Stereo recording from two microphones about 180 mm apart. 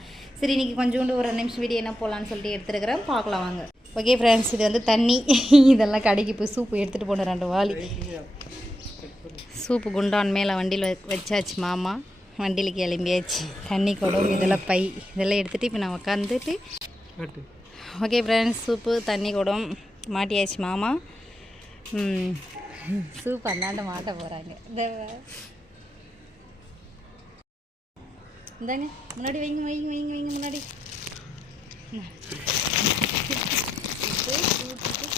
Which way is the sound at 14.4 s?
5° right (ahead or behind).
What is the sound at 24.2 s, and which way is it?
A woman's voice, 35° right (ahead or behind).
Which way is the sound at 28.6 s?
45° right (ahead or behind).